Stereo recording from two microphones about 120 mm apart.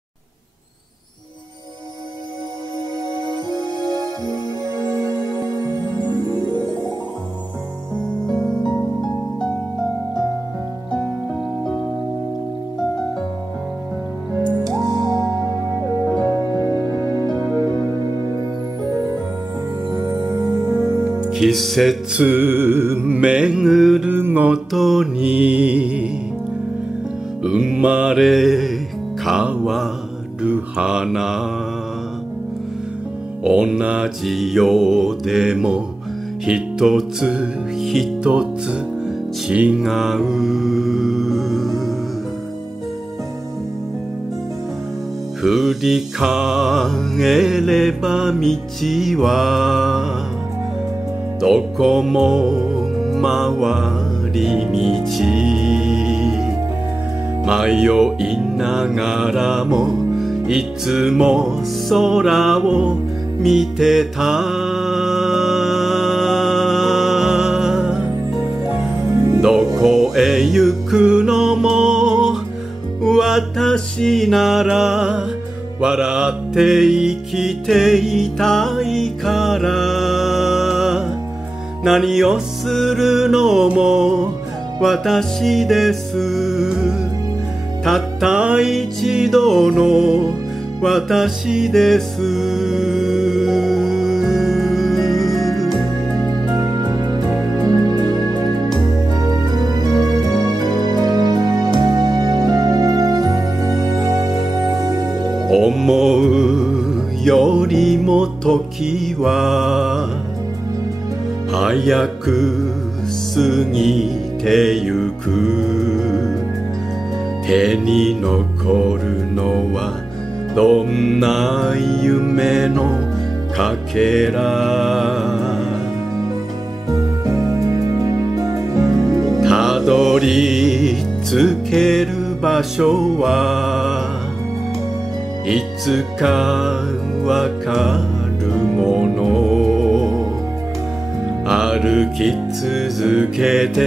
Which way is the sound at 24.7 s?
Centre (ahead or behind).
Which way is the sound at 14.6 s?
30° right (ahead or behind).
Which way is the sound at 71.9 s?
5° right (ahead or behind).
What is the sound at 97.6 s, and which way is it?
Music, 30° right (ahead or behind).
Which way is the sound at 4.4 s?
35° left (ahead or behind).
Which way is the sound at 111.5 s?
Centre (ahead or behind).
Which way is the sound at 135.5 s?
Centre (ahead or behind).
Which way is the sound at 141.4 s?
5° right (ahead or behind).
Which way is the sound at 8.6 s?
35° left (ahead or behind).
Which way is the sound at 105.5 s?
Centre (ahead or behind).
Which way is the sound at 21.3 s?
Centre (ahead or behind).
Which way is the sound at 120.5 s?
Centre (ahead or behind).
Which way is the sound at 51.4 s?
Centre (ahead or behind).